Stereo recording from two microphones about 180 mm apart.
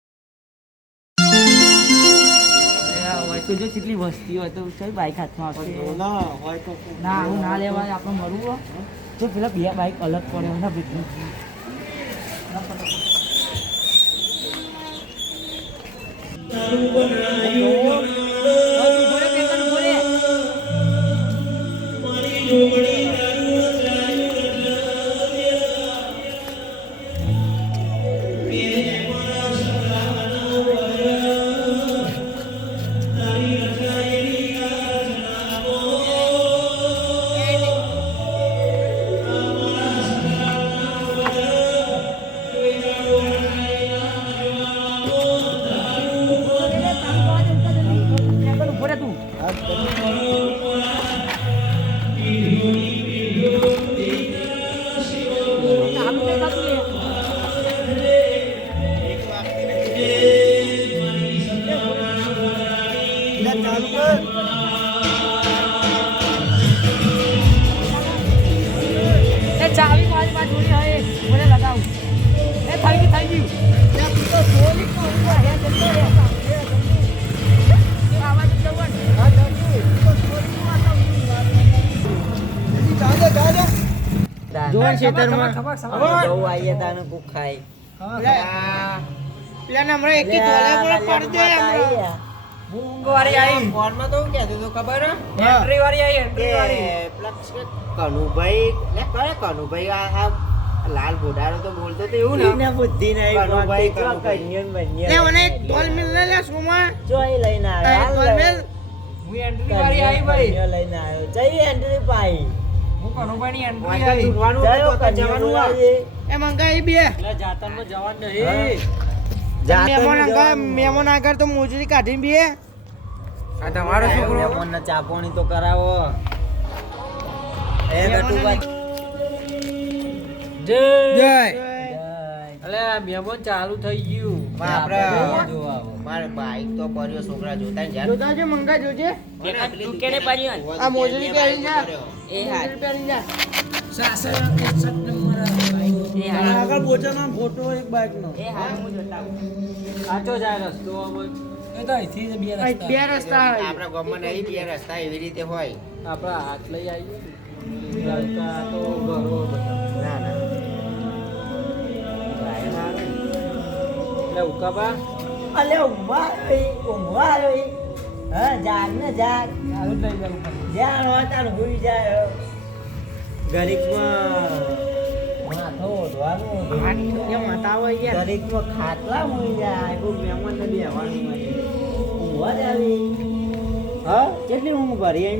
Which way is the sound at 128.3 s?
40° right (ahead or behind).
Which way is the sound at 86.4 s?
20° right (ahead or behind).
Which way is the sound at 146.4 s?
60° left (ahead or behind).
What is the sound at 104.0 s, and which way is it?
Speech, 15° right (ahead or behind).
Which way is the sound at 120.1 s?
50° right (ahead or behind).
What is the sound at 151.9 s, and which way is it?
Speech, 15° right (ahead or behind).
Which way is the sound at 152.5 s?
60° right (ahead or behind).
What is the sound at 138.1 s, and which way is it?
A woman's voice, 90° right.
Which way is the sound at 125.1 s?
70° right (ahead or behind).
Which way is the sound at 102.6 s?
75° right (ahead or behind).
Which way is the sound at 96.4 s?
40° left (ahead or behind).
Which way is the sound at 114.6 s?
15° right (ahead or behind).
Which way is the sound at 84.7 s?
55° right (ahead or behind).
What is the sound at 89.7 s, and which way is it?
Speech, 90° right.